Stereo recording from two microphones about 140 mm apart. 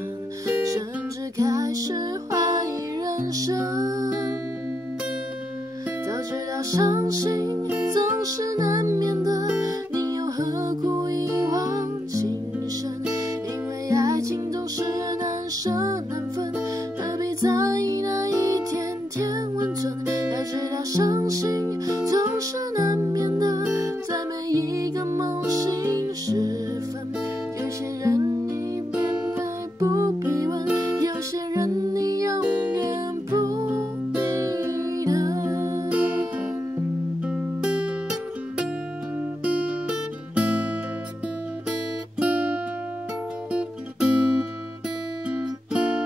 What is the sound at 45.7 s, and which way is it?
Guitar, 5° right (ahead or behind).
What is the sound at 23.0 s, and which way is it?
Music, 25° right (ahead or behind).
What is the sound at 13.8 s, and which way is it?
Music, 25° right (ahead or behind).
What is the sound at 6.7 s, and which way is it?
Music, 25° right (ahead or behind).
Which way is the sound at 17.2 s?
25° right (ahead or behind).